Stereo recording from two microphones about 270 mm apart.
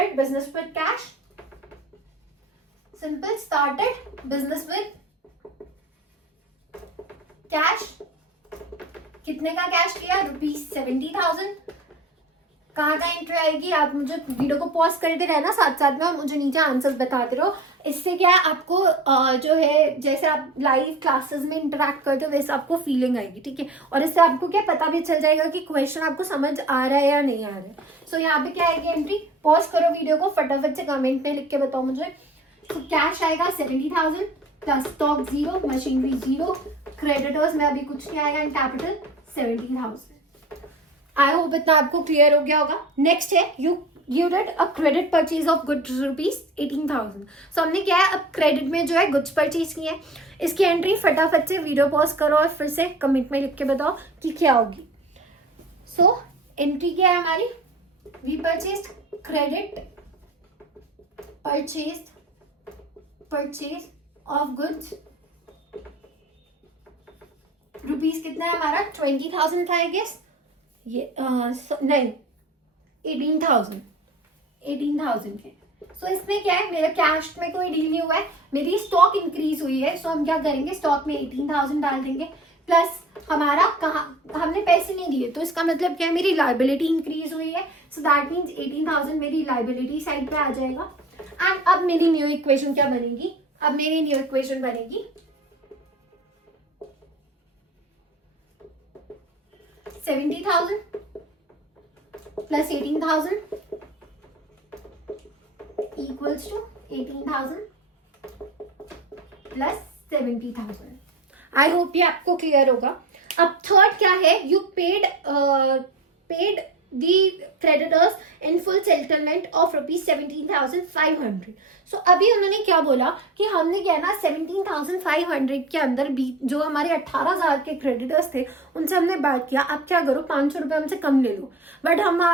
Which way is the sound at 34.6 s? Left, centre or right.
Centre.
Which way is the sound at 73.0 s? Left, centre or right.
Right.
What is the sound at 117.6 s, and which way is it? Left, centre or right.
A woman's voice, right.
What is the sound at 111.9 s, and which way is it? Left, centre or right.
A woman's voice, right.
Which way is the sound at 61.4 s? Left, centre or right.
Centre.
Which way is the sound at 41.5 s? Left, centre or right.
Right.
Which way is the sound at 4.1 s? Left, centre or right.
Centre.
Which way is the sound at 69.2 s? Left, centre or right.
Centre.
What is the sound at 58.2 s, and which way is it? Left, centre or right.
A woman's voice, centre.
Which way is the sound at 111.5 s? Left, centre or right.
Centre.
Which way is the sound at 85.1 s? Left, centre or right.
Centre.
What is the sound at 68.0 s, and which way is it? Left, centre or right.
A woman's voice, centre.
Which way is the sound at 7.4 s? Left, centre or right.
Centre.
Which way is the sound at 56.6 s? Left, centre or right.
Right.